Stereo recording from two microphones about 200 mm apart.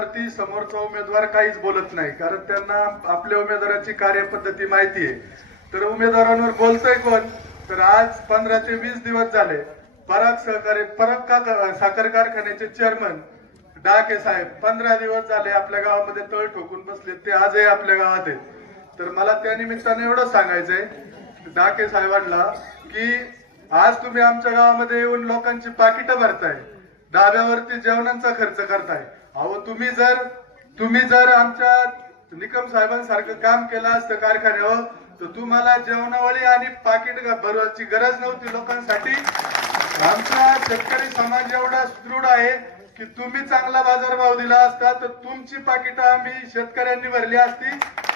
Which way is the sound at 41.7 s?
55° right (ahead or behind).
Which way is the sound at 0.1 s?
50° right (ahead or behind).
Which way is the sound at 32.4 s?
65° right (ahead or behind).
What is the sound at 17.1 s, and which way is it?
A man's voice, 55° right (ahead or behind).